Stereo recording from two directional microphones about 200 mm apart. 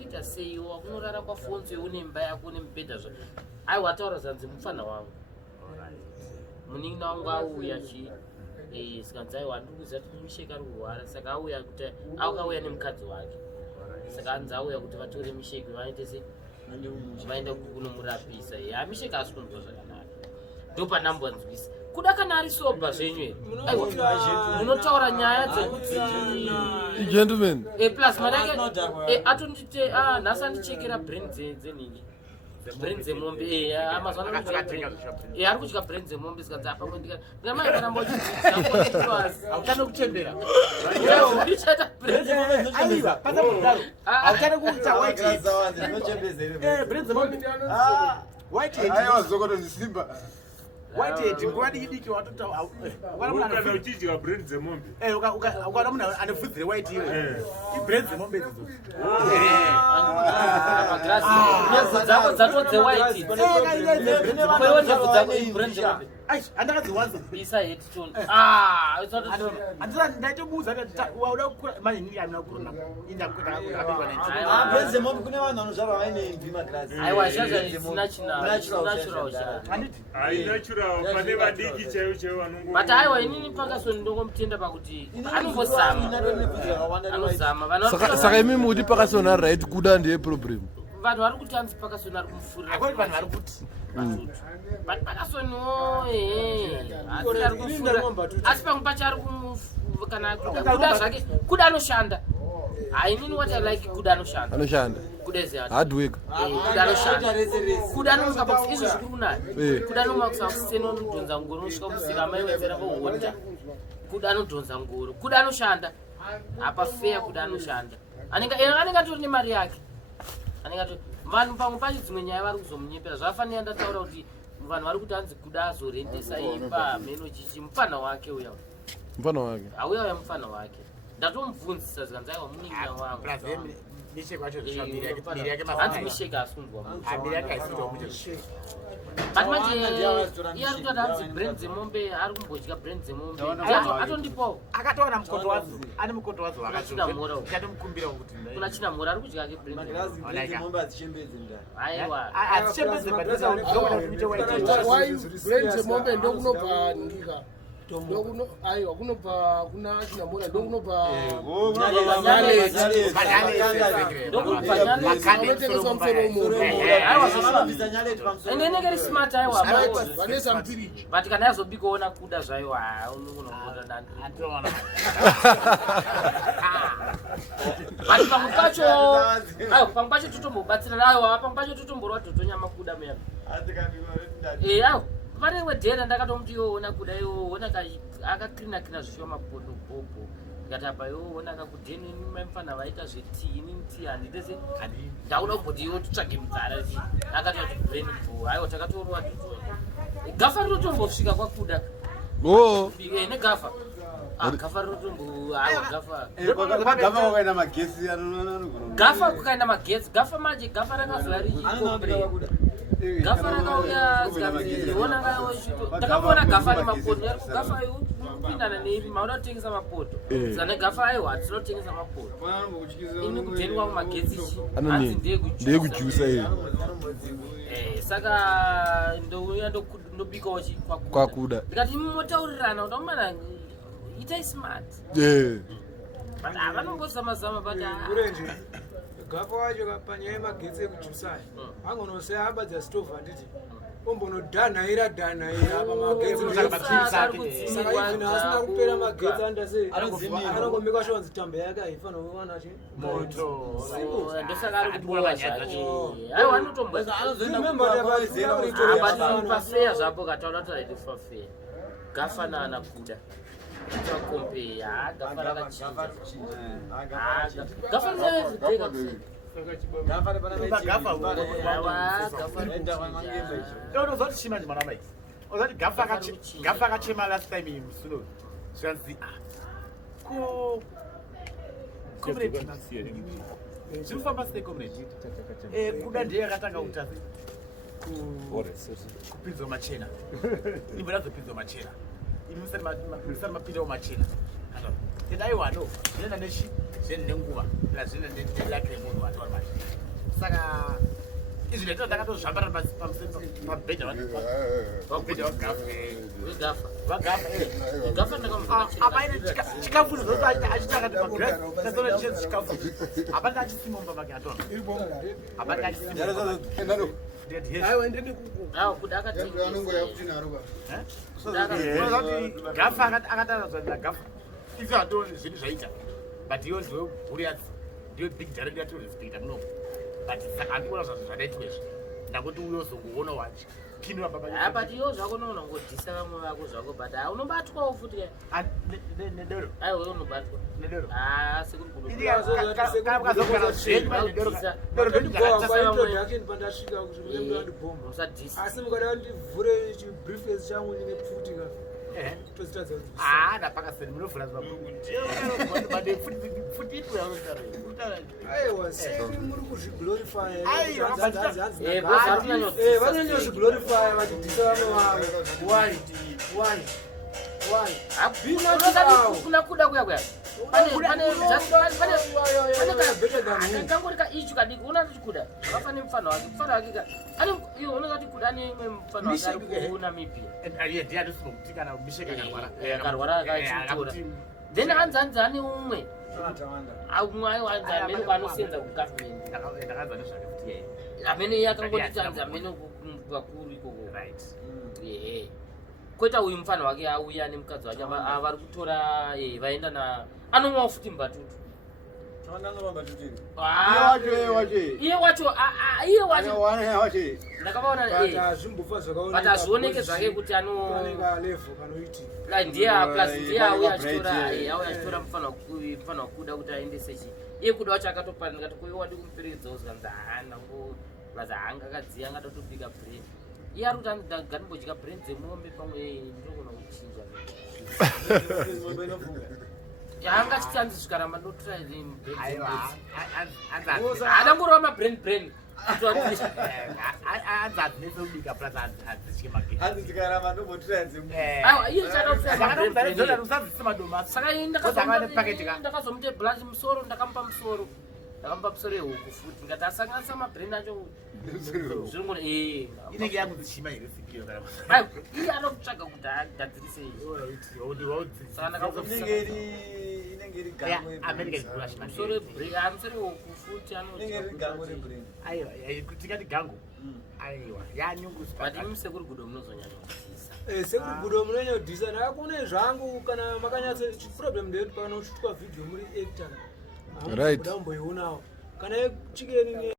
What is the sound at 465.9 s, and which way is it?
Speech, 5° right (ahead or behind).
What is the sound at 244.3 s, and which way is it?
Speech, 35° left (ahead or behind).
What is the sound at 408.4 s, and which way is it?
A man's voice, 35° left (ahead or behind).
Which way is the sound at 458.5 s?
15° left (ahead or behind).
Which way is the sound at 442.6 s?
10° right (ahead or behind).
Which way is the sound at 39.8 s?
15° right (ahead or behind).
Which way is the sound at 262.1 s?
10° left (ahead or behind).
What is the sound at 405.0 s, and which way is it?
A woman's voice, 15° left (ahead or behind).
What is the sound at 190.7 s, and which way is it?
Speech, 15° left (ahead or behind).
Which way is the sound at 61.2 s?
15° right (ahead or behind).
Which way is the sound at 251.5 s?
35° left (ahead or behind).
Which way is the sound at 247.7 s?
40° left (ahead or behind).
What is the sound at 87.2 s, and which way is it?
Speech, 10° left (ahead or behind).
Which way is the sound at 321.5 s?
15° left (ahead or behind).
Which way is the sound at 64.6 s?
10° left (ahead or behind).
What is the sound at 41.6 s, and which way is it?
A man's voice, 10° left (ahead or behind).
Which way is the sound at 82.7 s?
10° left (ahead or behind).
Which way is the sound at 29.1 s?
10° left (ahead or behind).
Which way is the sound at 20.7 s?
15° left (ahead or behind).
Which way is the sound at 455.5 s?
10° left (ahead or behind).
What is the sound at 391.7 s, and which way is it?
A man's voice, centre (ahead or behind).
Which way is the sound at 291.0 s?
10° right (ahead or behind).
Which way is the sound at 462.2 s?
10° left (ahead or behind).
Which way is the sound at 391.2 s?
20° left (ahead or behind).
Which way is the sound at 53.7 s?
60° left (ahead or behind).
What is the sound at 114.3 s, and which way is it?
A man's voice, 10° left (ahead or behind).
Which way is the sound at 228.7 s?
10° left (ahead or behind).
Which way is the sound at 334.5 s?
10° left (ahead or behind).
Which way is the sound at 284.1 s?
5° right (ahead or behind).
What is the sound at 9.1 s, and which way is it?
A man's voice, 10° left (ahead or behind).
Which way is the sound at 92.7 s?
15° right (ahead or behind).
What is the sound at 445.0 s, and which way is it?
Speech, 10° right (ahead or behind).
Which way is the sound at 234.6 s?
10° left (ahead or behind).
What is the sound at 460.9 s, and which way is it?
A man's voice, 5° right (ahead or behind).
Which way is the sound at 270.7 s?
15° right (ahead or behind).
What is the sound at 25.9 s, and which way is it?
Music, 35° left (ahead or behind).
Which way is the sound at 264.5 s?
15° left (ahead or behind).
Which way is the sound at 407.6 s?
15° left (ahead or behind).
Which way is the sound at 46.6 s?
15° right (ahead or behind).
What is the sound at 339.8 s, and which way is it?
A man's voice, 15° left (ahead or behind).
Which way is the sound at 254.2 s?
10° left (ahead or behind).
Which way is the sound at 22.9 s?
10° left (ahead or behind).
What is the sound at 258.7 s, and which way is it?
Speech, 10° left (ahead or behind).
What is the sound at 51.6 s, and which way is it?
A man's voice, 15° right (ahead or behind).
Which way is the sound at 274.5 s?
10° right (ahead or behind).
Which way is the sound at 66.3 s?
15° right (ahead or behind).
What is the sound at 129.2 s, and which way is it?
Speech, 5° left (ahead or behind).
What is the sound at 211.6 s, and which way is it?
A man's voice, 25° left (ahead or behind).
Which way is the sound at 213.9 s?
10° left (ahead or behind).